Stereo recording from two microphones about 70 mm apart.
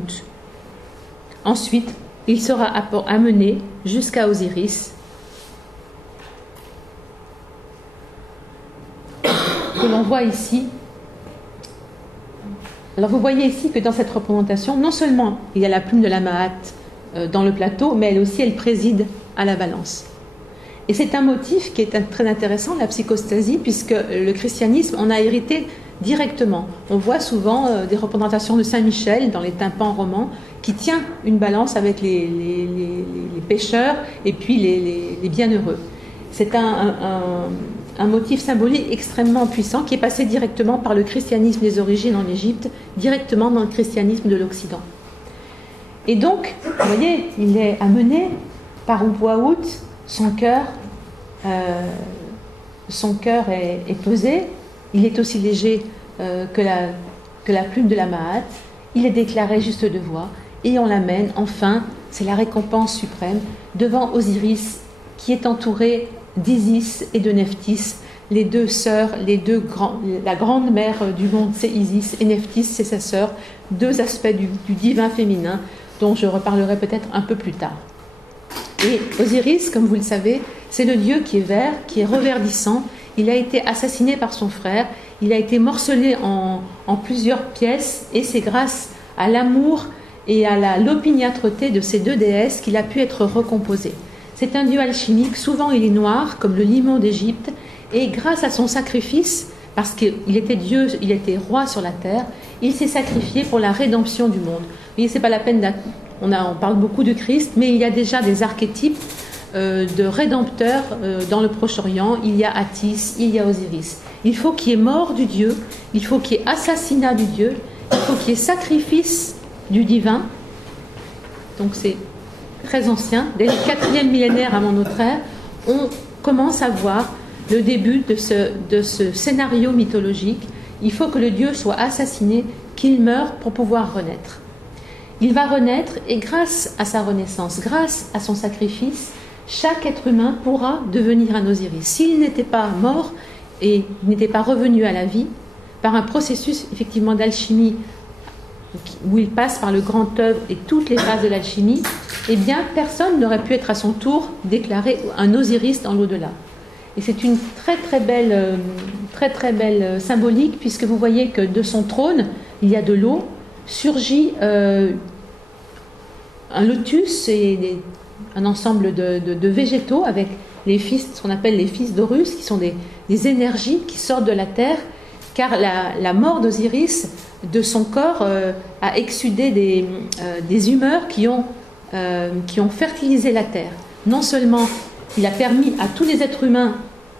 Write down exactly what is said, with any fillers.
Ensuite, il sera amené jusqu'à Osiris, que l'on voit ici. Alors vous voyez ici que dans cette représentation, non seulement il y a la plume de la Ma'at euh, dans le plateau, mais elle aussi elle préside à la balance. Et c'est un motif qui est très intéressant, la psychostasie, puisque le christianisme en a hérité directement. On voit souvent euh, des représentations de Saint-Michel dans les tympans romans qui tient une balance avec les, les, les, les pécheurs et puis les, les, les bienheureux. C'est un, un, un, un motif symbolique extrêmement puissant qui est passé directement par le christianisme des origines en Égypte, directement dans le christianisme de l'Occident. Et donc, vous voyez, il est amené par Ubwaout, son cœur, euh, son cœur est, est pesé, il est aussi léger euh, que, la, que la plume de la Ma'at, il est déclaré juste de voix, et on l'amène, enfin, c'est la récompense suprême, devant Osiris, qui est entouré d'Isis et de Nephthys, les deux sœurs, les deux grands, la grande mère du monde, c'est Isis, et Nephthys, c'est sa sœur, deux aspects du, du divin féminin, dont je reparlerai peut-être un peu plus tard. Et Osiris, comme vous le savez, c'est le dieu qui est vert, qui est reverdissant. Il a été assassiné par son frère, il a été morcelé en, en plusieurs pièces, et c'est grâce à l'amour et à la, l'opiniâtreté de ces deux déesses qu'il a pu être recomposé. C'est un dieu alchimique, souvent il est noir, comme le limon d'Égypte, et grâce à son sacrifice, parce qu'il était Dieu, il était roi sur la terre, il s'est sacrifié pour la rédemption du monde. Vous voyez, c'est pas la peine d'attendre. On, a, on parle beaucoup de Christ, mais il y a déjà des archétypes euh, de rédempteurs euh, dans le Proche-Orient. Il y a Attis, il y a Osiris. Il faut qu'il y ait mort du Dieu, il faut qu'il y ait assassinat du Dieu, il faut qu'il y ait sacrifice du divin. Donc c'est très ancien. Dès le quatrième millénaire avant notre ère, on commence à voir le début de ce, de ce scénario mythologique. Il faut que le Dieu soit assassiné, qu'il meure pour pouvoir renaître. Il va renaître et grâce à sa renaissance, grâce à son sacrifice, chaque être humain pourra devenir un Osiris. S'il n'était pas mort et n'était pas revenu à la vie, par un processus effectivement d'alchimie où il passe par le grand œuvre et toutes les phases de l'alchimie, eh bien personne n'aurait pu être à son tour déclaré un Osiris dans l'au-delà. Et c'est une très très belle, très très belle symbolique, puisque vous voyez que de son trône, il y a de l'eau, surgit euh, un lotus et des, un ensemble de, de, de végétaux avec les fils, ce qu'on appelle les fils d'Horus, qui sont des, des énergies qui sortent de la terre, car la, la mort d'Osiris, de son corps, euh, a exsudé des, euh, des humeurs qui ont, euh, qui ont fertilisé la terre. Non seulement il a permis à tous les êtres humains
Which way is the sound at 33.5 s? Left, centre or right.
Centre.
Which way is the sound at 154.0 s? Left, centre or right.
Centre.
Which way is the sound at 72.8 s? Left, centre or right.
Centre.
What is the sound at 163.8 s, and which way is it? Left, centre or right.
Speech, centre.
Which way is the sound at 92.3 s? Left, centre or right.
Centre.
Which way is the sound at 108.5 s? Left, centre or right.
Centre.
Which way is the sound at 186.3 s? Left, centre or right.
Centre.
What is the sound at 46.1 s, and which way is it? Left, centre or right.
A woman's voice, centre.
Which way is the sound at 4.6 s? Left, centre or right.
Centre.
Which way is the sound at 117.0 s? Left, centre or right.
Centre.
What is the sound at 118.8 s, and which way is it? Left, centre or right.
A woman's voice, centre.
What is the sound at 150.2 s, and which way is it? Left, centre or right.
A woman's voice, centre.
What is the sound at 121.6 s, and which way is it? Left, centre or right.
A woman's voice, centre.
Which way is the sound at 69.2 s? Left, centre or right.
Centre.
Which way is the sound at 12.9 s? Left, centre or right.
Centre.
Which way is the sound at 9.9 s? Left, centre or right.
Centre.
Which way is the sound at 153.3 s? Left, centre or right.
Centre.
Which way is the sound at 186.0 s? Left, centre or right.
Centre.